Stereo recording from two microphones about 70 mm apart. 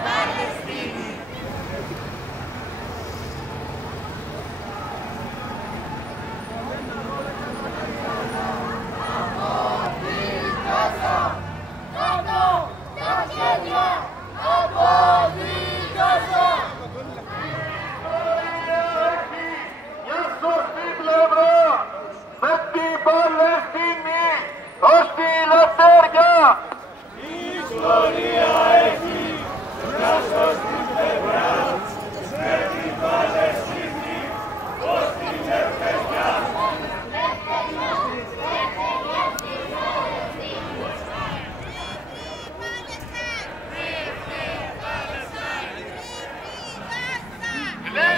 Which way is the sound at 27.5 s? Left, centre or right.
Centre.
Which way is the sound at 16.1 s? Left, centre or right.
Centre.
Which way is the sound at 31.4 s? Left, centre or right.
Centre.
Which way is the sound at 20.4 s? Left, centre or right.
Centre.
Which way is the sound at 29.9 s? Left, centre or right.
Left.